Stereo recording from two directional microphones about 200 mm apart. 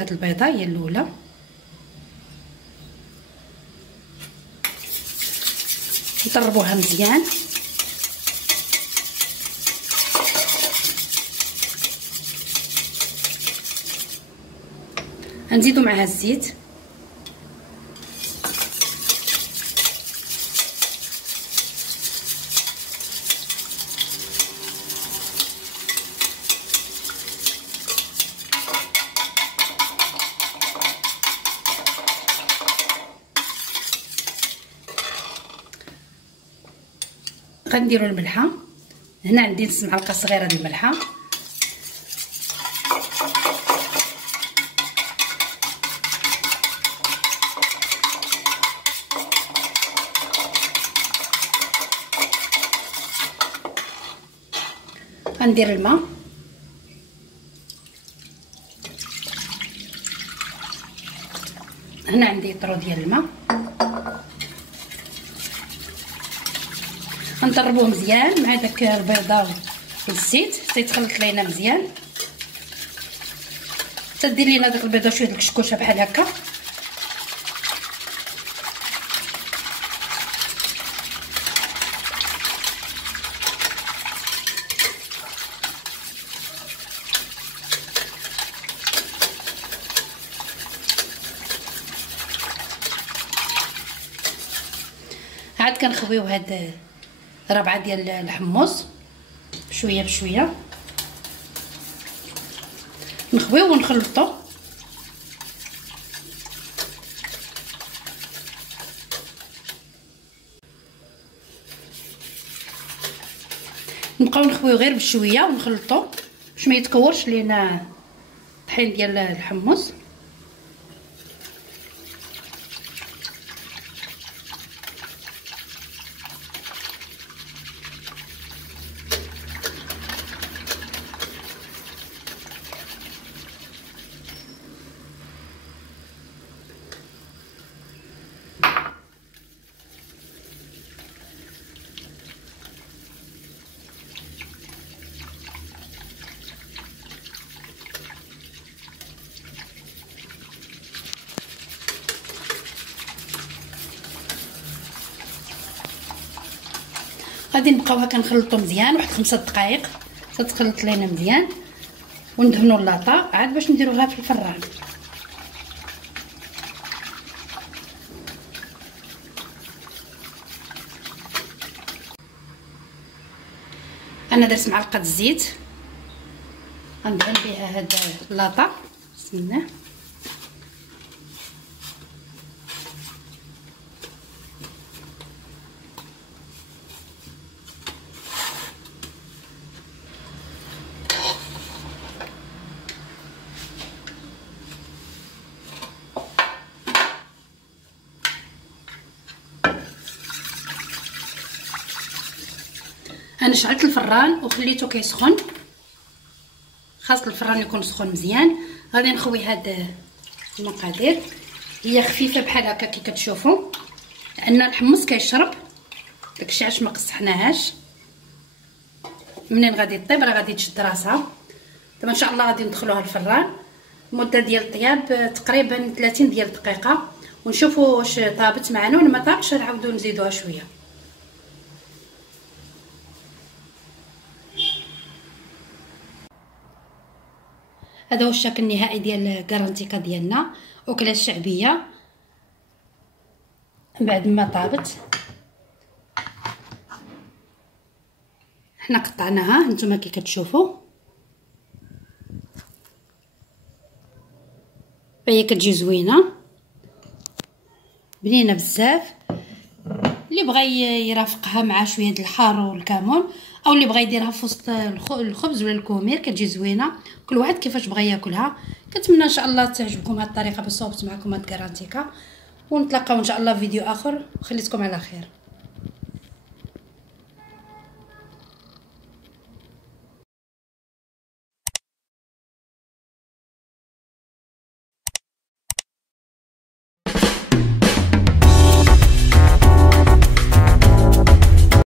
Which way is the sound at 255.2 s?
30° left (ahead or behind).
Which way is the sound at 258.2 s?
40° left (ahead or behind).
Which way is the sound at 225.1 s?
55° right (ahead or behind).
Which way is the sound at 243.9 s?
40° left (ahead or behind).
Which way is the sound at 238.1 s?
35° left (ahead or behind).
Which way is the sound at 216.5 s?
55° right (ahead or behind).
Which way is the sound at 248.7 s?
45° left (ahead or behind).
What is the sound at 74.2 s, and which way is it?
Speech, 50° right (ahead or behind).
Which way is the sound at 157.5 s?
45° right (ahead or behind).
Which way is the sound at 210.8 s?
40° right (ahead or behind).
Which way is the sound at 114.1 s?
50° right (ahead or behind).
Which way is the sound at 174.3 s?
50° right (ahead or behind).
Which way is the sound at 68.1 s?
50° right (ahead or behind).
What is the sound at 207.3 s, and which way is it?
A woman's voice, 55° right (ahead or behind).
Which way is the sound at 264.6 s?
10° left (ahead or behind).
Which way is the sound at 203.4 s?
55° right (ahead or behind).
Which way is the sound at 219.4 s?
50° right (ahead or behind).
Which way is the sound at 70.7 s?
45° right (ahead or behind).